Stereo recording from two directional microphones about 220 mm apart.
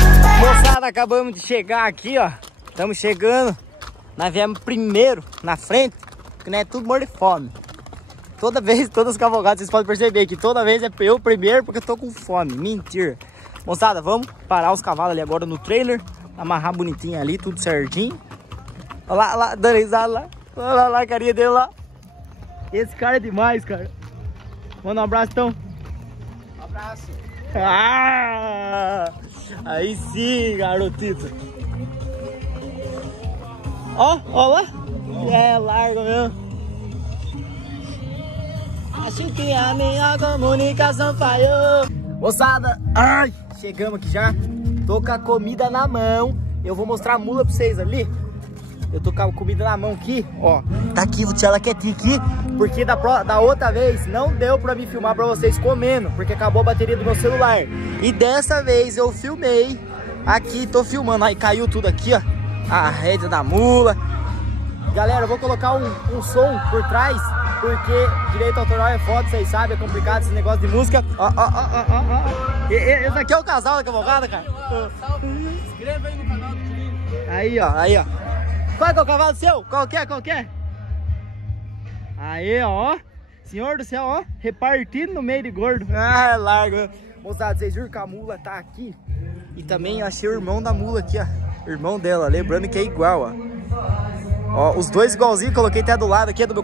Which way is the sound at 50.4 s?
45° right (ahead or behind).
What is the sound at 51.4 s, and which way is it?
Speech, 15° right (ahead or behind).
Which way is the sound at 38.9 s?
25° right (ahead or behind).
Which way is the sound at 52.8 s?
Centre (ahead or behind).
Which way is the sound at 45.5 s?
25° right (ahead or behind).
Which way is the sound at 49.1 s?
20° right (ahead or behind).